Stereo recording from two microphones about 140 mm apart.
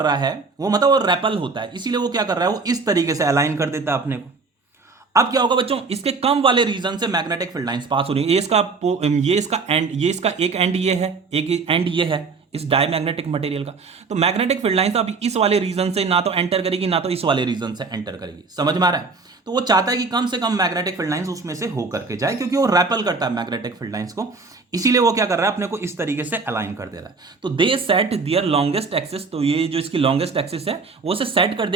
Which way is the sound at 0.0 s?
30° right (ahead or behind).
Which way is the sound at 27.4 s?
35° right (ahead or behind).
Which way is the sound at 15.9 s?
45° right (ahead or behind).